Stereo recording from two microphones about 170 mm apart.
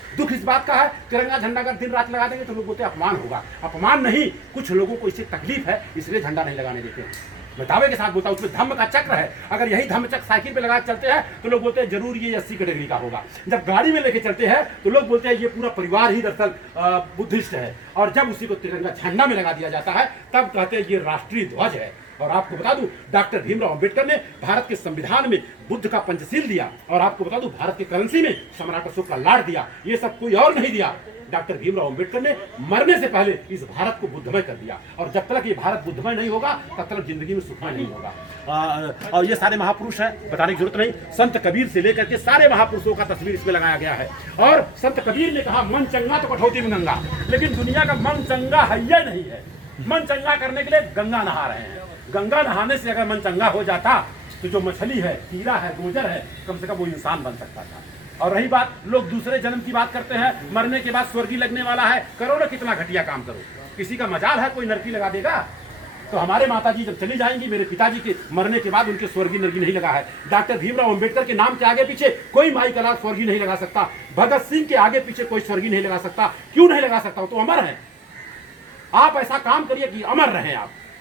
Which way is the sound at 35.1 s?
30° right (ahead or behind).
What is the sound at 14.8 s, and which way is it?
A man's voice, 20° right (ahead or behind).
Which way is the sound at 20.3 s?
40° right (ahead or behind).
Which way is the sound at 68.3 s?
30° right (ahead or behind).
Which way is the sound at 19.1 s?
35° right (ahead or behind).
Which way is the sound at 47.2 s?
15° right (ahead or behind).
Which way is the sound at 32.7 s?
35° right (ahead or behind).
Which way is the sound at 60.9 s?
10° right (ahead or behind).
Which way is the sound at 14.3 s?
35° right (ahead or behind).